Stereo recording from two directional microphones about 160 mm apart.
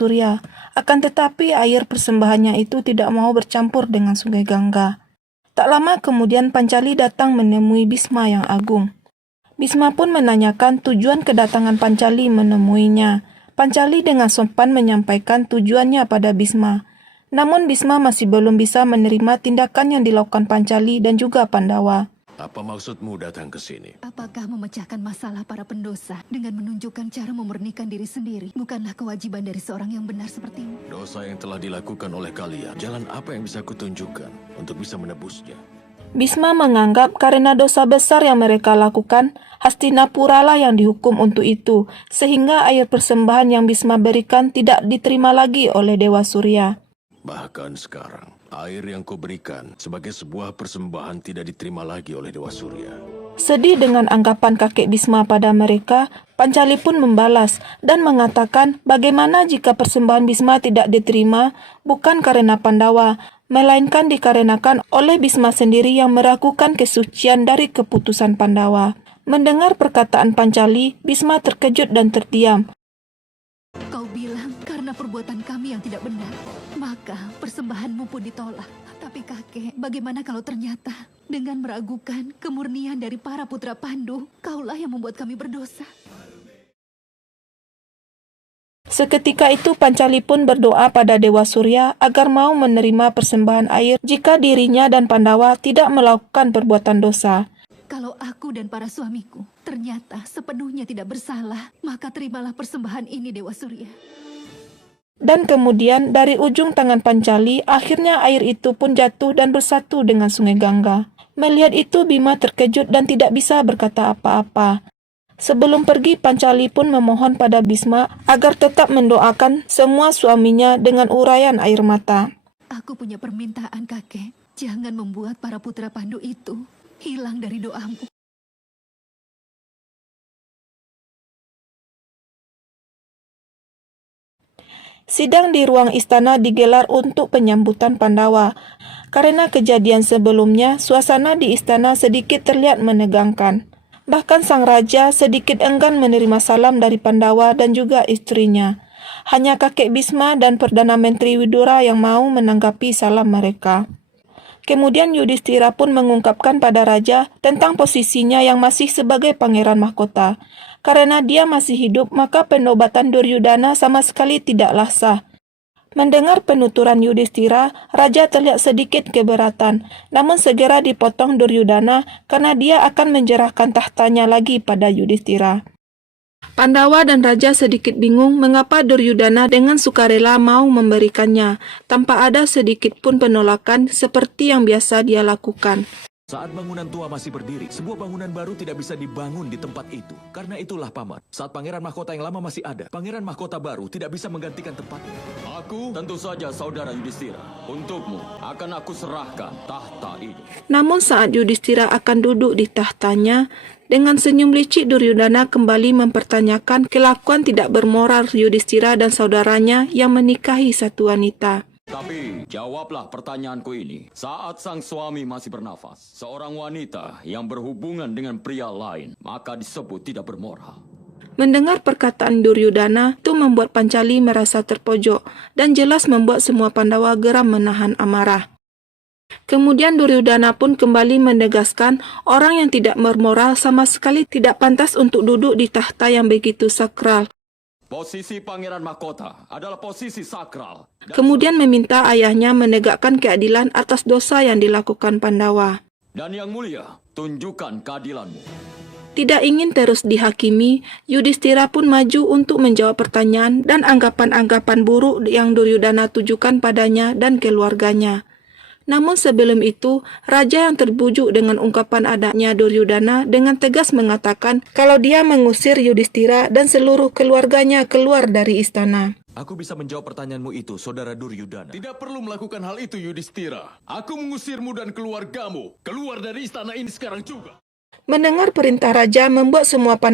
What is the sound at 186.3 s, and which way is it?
Speech, centre (ahead or behind).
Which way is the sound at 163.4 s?
40° right (ahead or behind).